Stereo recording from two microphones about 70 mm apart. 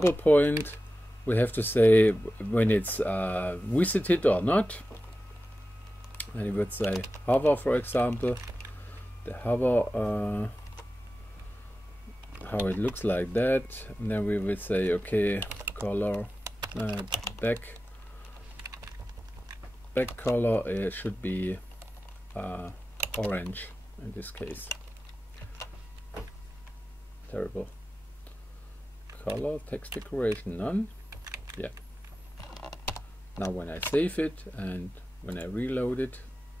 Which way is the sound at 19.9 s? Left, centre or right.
Left.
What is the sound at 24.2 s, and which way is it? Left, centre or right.
Speech, left.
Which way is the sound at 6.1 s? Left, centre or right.
Left.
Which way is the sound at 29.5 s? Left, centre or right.
Left.